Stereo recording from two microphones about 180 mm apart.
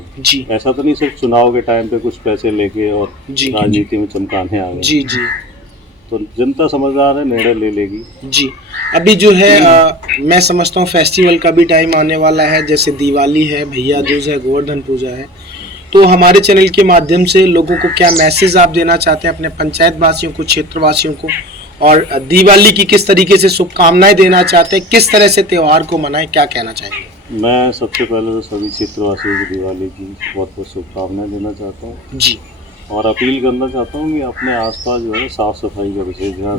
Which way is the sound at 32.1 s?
65° right (ahead or behind).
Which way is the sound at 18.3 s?
65° right (ahead or behind).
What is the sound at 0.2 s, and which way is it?
A man's voice, 65° right (ahead or behind).